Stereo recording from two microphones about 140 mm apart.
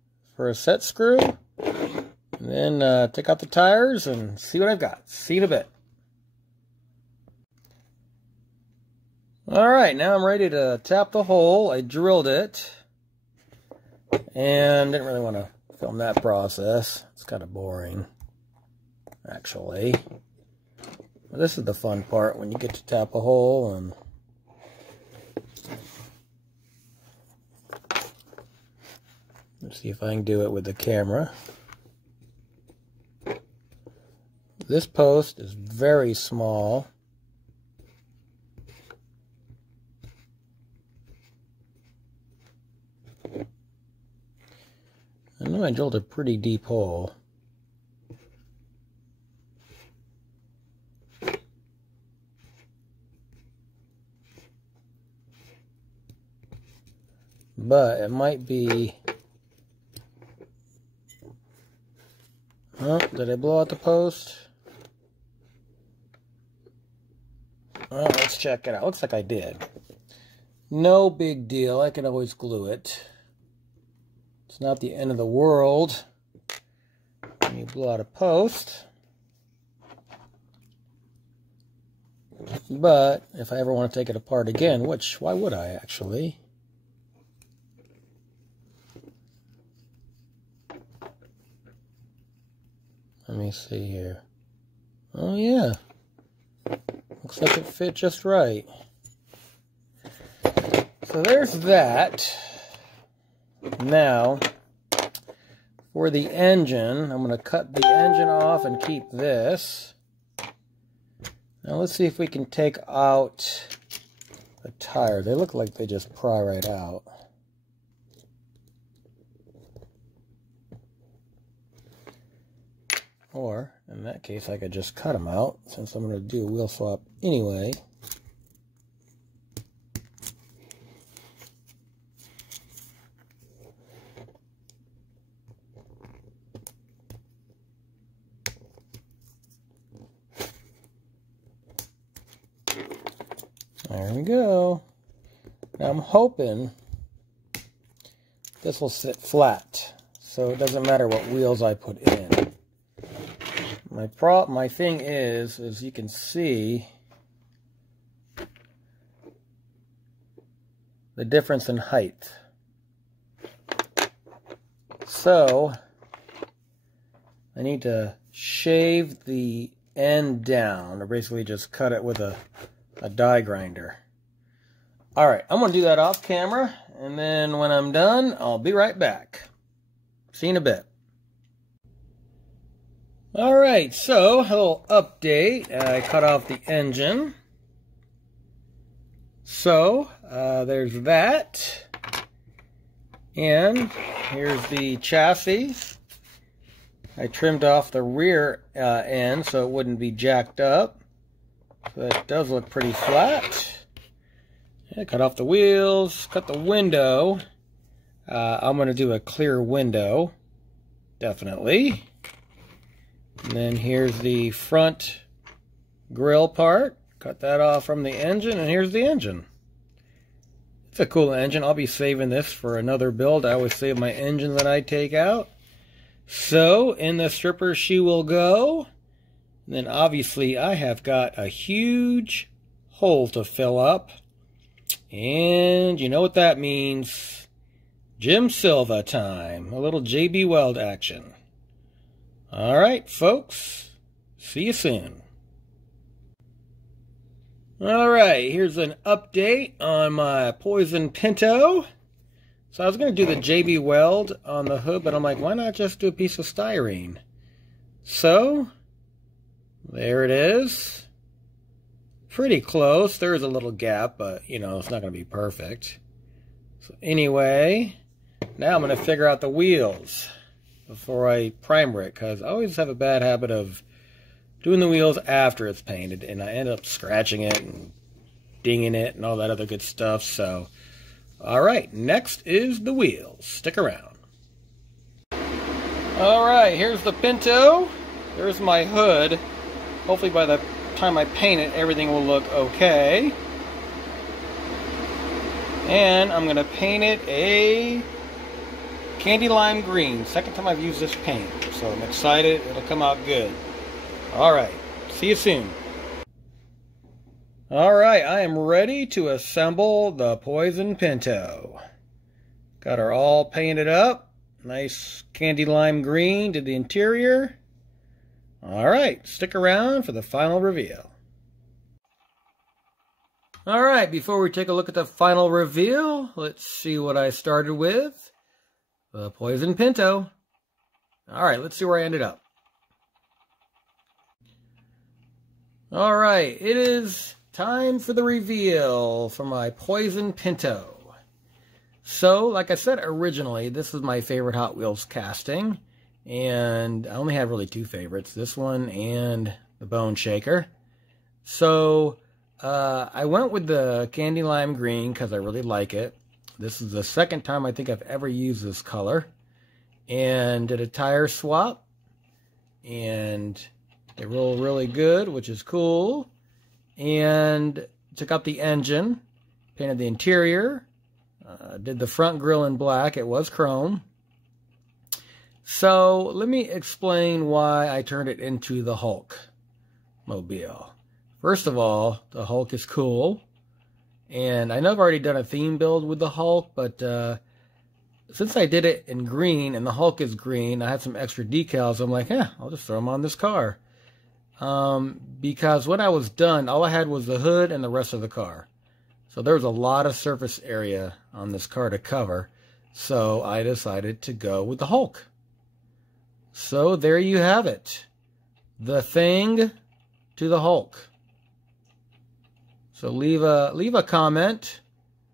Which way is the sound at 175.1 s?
10° right (ahead or behind).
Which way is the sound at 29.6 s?
5° left (ahead or behind).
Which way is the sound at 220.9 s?
5° right (ahead or behind).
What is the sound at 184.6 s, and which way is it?
Speech, 10° right (ahead or behind).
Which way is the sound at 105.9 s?
15° right (ahead or behind).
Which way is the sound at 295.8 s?
5° right (ahead or behind).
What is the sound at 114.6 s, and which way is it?
Speech, 15° right (ahead or behind).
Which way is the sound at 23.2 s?
30° right (ahead or behind).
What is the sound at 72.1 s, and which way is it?
Speech, 40° right (ahead or behind).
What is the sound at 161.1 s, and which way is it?
A man's voice, 15° right (ahead or behind).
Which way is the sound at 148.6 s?
30° right (ahead or behind).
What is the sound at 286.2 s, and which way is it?
Speech, 5° right (ahead or behind).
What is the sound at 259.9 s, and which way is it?
Speech, 10° right (ahead or behind).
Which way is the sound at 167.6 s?
10° right (ahead or behind).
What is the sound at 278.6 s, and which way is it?
Speech, 10° right (ahead or behind).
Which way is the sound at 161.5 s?
15° right (ahead or behind).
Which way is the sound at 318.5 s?
5° right (ahead or behind).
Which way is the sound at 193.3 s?
10° right (ahead or behind).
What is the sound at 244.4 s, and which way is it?
Speech, 10° right (ahead or behind).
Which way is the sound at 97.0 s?
5° right (ahead or behind).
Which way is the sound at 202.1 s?
10° right (ahead or behind).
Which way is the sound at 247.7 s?
10° right (ahead or behind).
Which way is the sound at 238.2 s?
10° right (ahead or behind).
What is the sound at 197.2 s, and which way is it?
Speech, 10° right (ahead or behind).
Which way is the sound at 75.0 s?
45° right (ahead or behind).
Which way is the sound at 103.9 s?
10° right (ahead or behind).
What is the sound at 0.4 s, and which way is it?
Speech, 10° left (ahead or behind).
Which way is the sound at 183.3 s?
5° right (ahead or behind).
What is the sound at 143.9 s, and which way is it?
Speech, 25° right (ahead or behind).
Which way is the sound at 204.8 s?
10° right (ahead or behind).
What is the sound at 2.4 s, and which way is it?
Speech, 10° left (ahead or behind).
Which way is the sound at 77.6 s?
5° right (ahead or behind).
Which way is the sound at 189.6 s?
10° right (ahead or behind).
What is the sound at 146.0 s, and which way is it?
Speech, 30° right (ahead or behind).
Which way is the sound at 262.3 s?
10° right (ahead or behind).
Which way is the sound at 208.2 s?
10° right (ahead or behind).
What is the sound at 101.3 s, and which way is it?
Speech, 10° right (ahead or behind).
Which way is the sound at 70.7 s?
50° right (ahead or behind).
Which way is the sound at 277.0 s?
10° right (ahead or behind).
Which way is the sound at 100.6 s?
20° right (ahead or behind).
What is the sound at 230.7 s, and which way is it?
Speech, 10° right (ahead or behind).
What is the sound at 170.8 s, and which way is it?
Speech, 20° right (ahead or behind).